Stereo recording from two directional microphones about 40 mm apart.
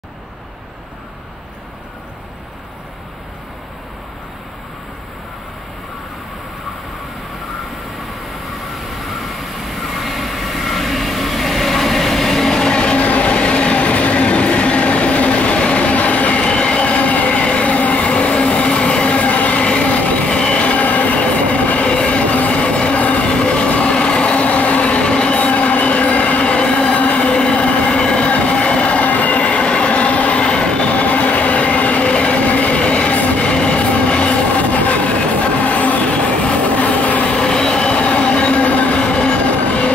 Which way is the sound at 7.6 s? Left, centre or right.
Centre.